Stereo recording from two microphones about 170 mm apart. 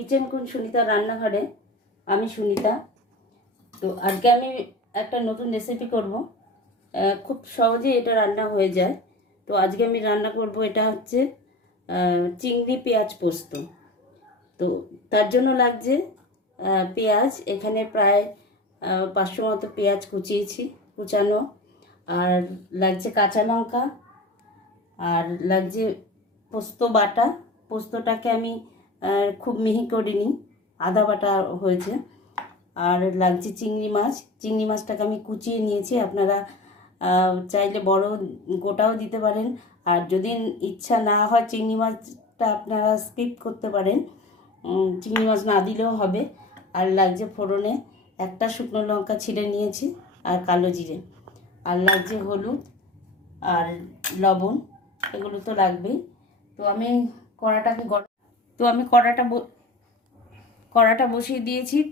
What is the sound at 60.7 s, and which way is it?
Speech, 60° left (ahead or behind).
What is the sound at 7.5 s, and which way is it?
Speech, 65° left (ahead or behind).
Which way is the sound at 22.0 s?
75° left (ahead or behind).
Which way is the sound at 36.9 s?
40° left (ahead or behind).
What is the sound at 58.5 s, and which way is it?
Speech, 55° left (ahead or behind).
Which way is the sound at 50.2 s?
40° left (ahead or behind).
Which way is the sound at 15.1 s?
80° left.